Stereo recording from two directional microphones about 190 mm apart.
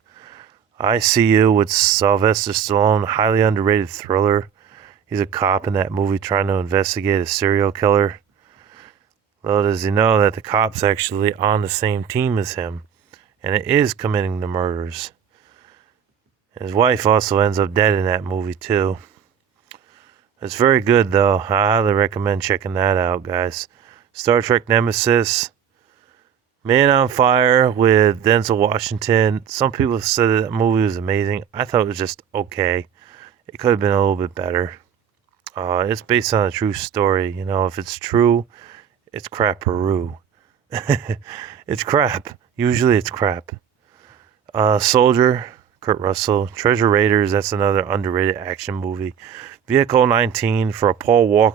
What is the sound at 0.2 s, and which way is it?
Speech, 20° right (ahead or behind).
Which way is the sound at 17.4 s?
15° right (ahead or behind).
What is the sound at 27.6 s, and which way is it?
Speech, 20° right (ahead or behind).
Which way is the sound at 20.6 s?
15° right (ahead or behind).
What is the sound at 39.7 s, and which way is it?
Speech, 30° right (ahead or behind).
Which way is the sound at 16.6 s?
15° right (ahead or behind).